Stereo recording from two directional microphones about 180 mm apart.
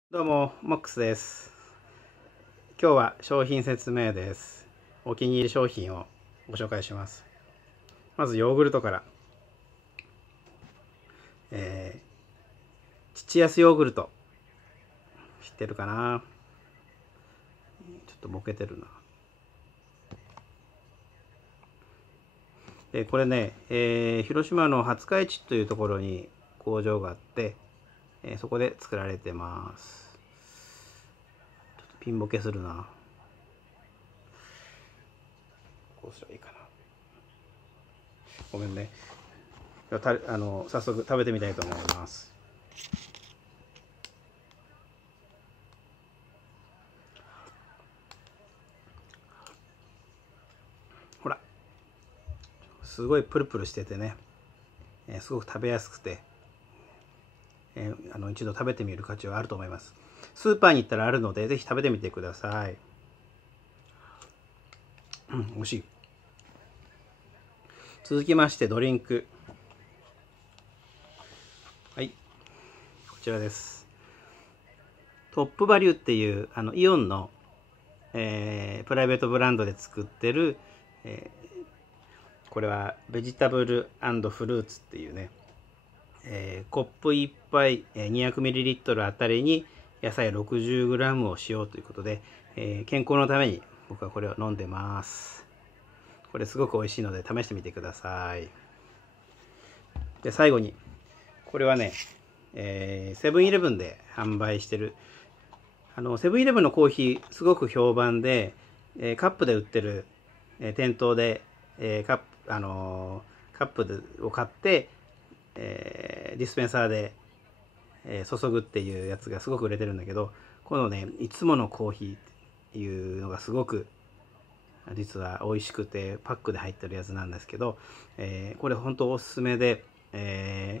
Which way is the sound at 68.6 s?
10° left (ahead or behind).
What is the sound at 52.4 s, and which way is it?
Clicking, 15° right (ahead or behind).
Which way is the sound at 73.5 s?
10° right (ahead or behind).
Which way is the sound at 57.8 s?
5° left (ahead or behind).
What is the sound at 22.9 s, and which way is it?
Speech, 5° left (ahead or behind).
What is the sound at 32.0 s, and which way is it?
Speech, 5° left (ahead or behind).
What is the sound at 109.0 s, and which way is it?
Speech, 10° left (ahead or behind).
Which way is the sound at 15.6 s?
5° left (ahead or behind).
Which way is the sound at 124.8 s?
5° left (ahead or behind).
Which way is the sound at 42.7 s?
40° right (ahead or behind).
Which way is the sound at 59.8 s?
15° right (ahead or behind).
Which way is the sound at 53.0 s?
5° left (ahead or behind).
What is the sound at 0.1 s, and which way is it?
Speech, centre (ahead or behind).